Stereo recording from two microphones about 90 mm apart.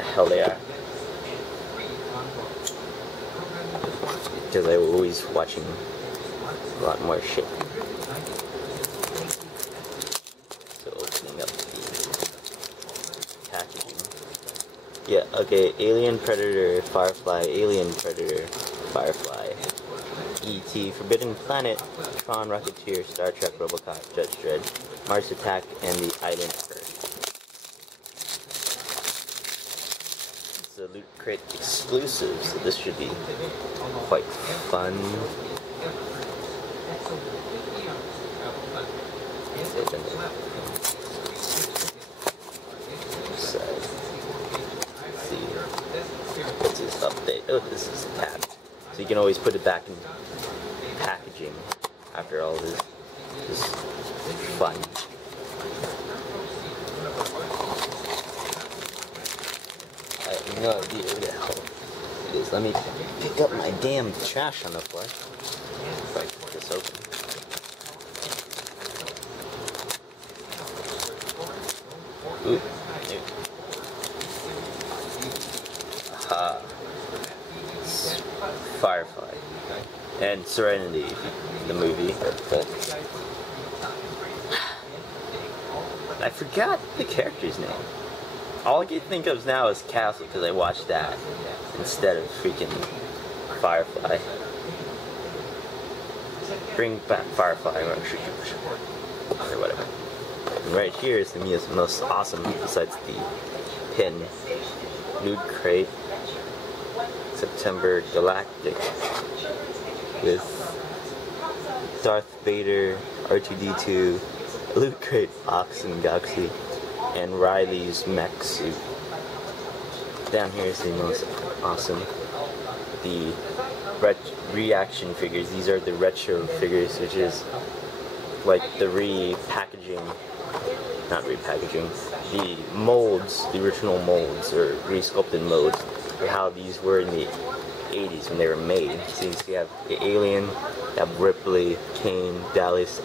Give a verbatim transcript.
Hell they are. Because I'm always watching a lot more shit. So opening up the packaging. Yeah, okay, Alien, Predator, Firefly, Alien, Predator, Firefly, E T, Forbidden Planet, Tron, Rocketeer, Star Trek, Robocop, Judge Dredd, Mars Attack, and the Island Earth. It's a Loot Crate exclusive, so this should be quite fun. What's this update? Oh, this is tapped. So you can always put it back in packaging after all this. This fun. I have no idea what the hell it is. Let me pick up my damn trash on the floor. If I put this open. Ooh. Uh, Firefly and Serenity, the movie or book. I forgot the character's name. All I can think of now is Castle because I watched that instead of freaking Firefly. Bring back Firefly or whatever. And right here is the most awesome besides the pin. Loot Crate. September Galactic with Darth Vader, R two D two, Loot Crate box and Galaxy, and Riley's mech suit. Down here is the most awesome, the ret reaction figures. These are the retro figures, which is like the repackaging, not repackaging, the molds, the original molds or resculpted molds. How these were in the eighties when they were made. So you see, you have the Alien, you have Ripley, Kane, Dallas,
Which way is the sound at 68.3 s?
5° right (ahead or behind).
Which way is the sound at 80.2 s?
5° left (ahead or behind).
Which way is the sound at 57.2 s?
Centre (ahead or behind).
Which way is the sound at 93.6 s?
10° left (ahead or behind).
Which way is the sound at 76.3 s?
5° right (ahead or behind).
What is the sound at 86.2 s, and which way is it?
Speech, 5° left (ahead or behind).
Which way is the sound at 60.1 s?
Centre (ahead or behind).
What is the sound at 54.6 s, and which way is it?
Speech, 15° left (ahead or behind).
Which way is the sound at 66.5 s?
5° right (ahead or behind).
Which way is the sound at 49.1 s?
10° left (ahead or behind).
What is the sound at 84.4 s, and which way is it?
Dog, centre (ahead or behind).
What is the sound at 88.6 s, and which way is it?
Speech, centre (ahead or behind).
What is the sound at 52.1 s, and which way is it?
Speech, 20° left (ahead or behind).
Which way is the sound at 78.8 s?
10° left (ahead or behind).